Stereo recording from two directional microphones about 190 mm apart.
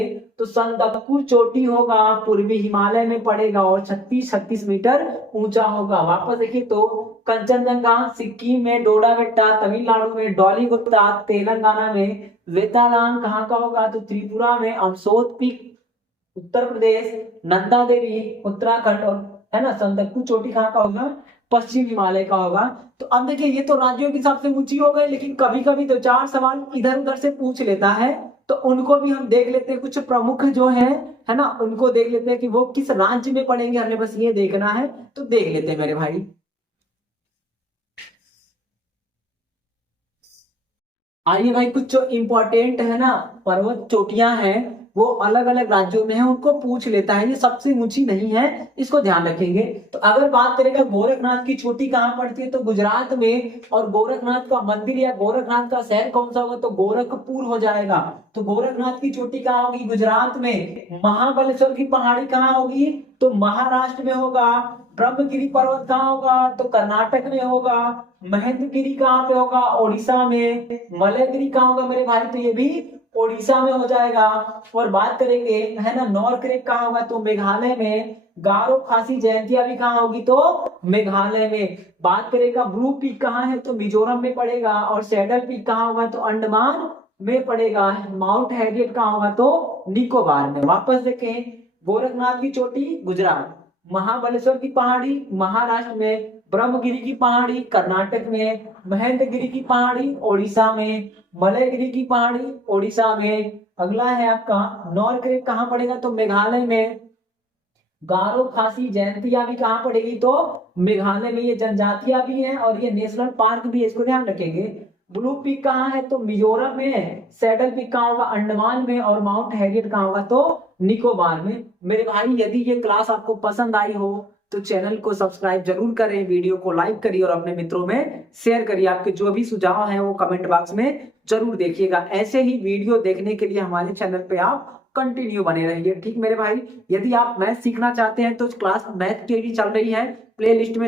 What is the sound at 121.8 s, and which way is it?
A man's voice, 35° right (ahead or behind).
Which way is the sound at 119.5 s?
15° right (ahead or behind).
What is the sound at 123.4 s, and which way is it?
Speech, 15° right (ahead or behind).